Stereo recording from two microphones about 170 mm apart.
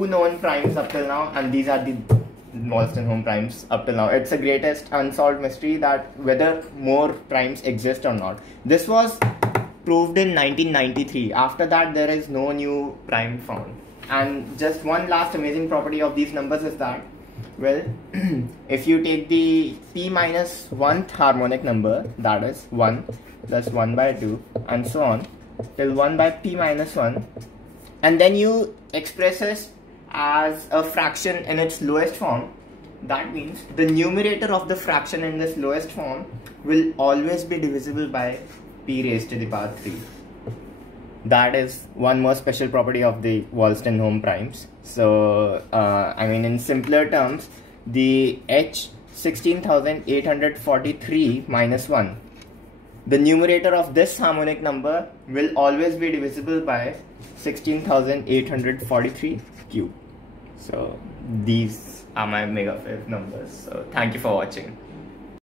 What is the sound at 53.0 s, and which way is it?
Speech, 50° left (ahead or behind).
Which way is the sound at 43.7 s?
45° left (ahead or behind).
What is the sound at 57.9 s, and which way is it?
Speech, 50° left (ahead or behind).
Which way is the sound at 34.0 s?
15° left (ahead or behind).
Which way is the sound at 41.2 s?
50° left (ahead or behind).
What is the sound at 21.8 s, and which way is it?
Speech, 40° left (ahead or behind).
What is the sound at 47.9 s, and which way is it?
Speech, 45° left (ahead or behind).